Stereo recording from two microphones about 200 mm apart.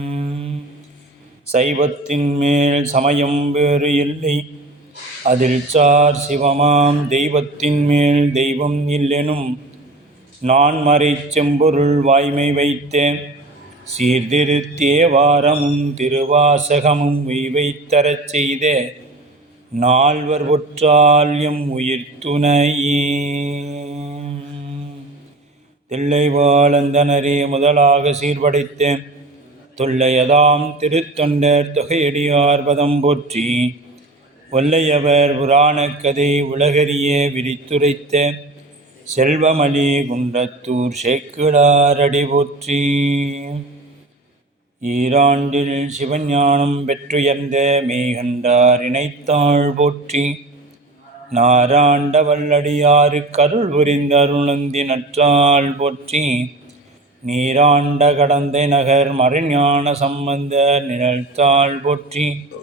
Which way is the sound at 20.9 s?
35° right (ahead or behind).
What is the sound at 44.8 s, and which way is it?
Mantra, 40° right (ahead or behind).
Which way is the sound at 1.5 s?
40° right (ahead or behind).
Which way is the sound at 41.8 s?
35° right (ahead or behind).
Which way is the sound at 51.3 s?
35° right (ahead or behind).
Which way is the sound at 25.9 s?
35° right (ahead or behind).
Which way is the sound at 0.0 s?
30° right (ahead or behind).